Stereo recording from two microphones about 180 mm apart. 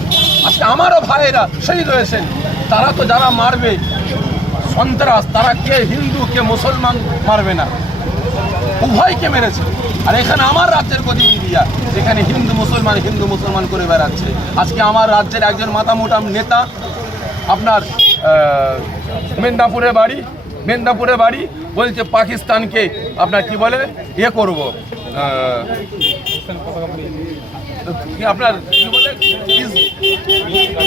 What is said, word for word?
আজকে আমারও ভাইয়েরা শহীদ হয়েছেন, তারা তো যারা মারবে সন্ত্রাস, তারা কে হিন্দু কে মুসলমান মারবে না, উভয়কে মেরেছে। আর এখানে আমার রাজ্যের গদি মিডিয়া যেখানে হিন্দু মুসলমান হিন্দু মুসলমান করে বেড়াচ্ছে। আজকে আমার রাজ্যের একজন মাথামোটা নেতা, আপনার মেদিনীপুরে বাড়ি মেদিনীপুরে বাড়ি বলছে পাকিস্তানকে আপনার কি বলে ইয়ে করবো, আপনার কি বলে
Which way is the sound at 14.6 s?
5° left (ahead or behind).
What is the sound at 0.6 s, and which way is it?
Speech, centre (ahead or behind).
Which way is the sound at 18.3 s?
5° left (ahead or behind).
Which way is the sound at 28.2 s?
5° left (ahead or behind).